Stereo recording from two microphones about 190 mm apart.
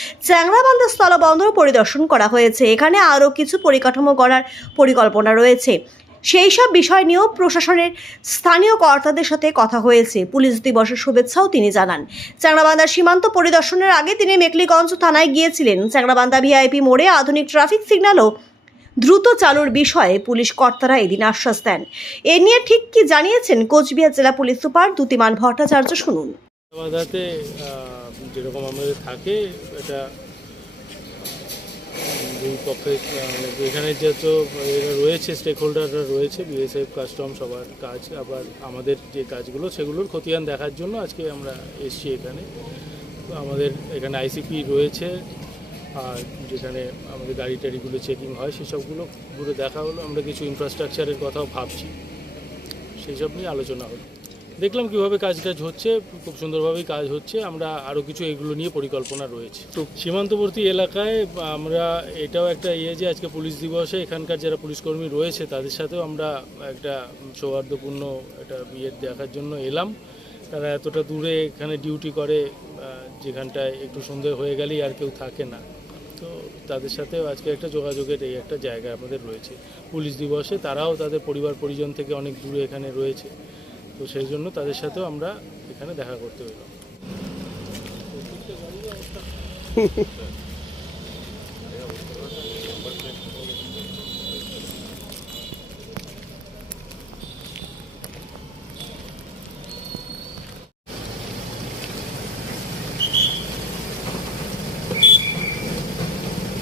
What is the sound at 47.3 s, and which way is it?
Speech, 5° right (ahead or behind).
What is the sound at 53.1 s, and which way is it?
Speech, 5° right (ahead or behind).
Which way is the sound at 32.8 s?
65° left (ahead or behind).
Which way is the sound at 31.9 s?
60° left (ahead or behind).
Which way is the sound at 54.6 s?
5° right (ahead or behind).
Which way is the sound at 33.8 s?
5° right (ahead or behind).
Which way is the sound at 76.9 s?
Centre (ahead or behind).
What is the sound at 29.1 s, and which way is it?
A woman's voice, centre (ahead or behind).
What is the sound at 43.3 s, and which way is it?
Speech, 5° right (ahead or behind).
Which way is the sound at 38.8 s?
5° right (ahead or behind).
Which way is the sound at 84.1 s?
Centre (ahead or behind).